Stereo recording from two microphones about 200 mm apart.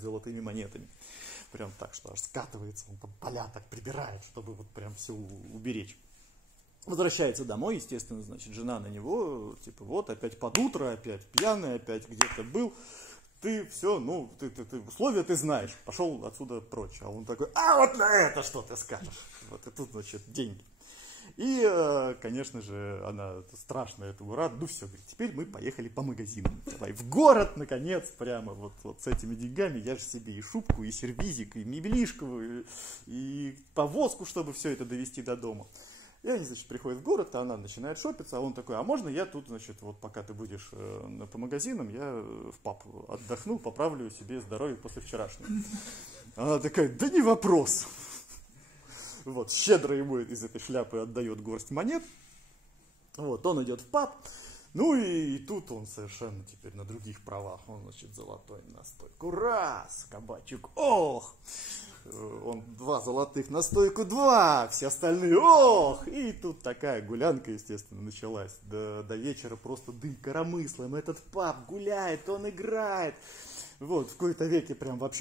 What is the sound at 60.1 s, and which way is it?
Speech, 10° right (ahead or behind).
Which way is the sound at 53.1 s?
20° right (ahead or behind).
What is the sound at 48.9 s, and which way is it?
A man's voice, 15° right (ahead or behind).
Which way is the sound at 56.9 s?
20° right (ahead or behind).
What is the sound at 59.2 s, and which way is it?
Speech, 25° right (ahead or behind).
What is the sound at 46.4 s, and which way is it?
Speech, 5° right (ahead or behind).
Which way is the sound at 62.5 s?
20° right (ahead or behind).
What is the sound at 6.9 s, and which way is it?
Speech, 20° right (ahead or behind).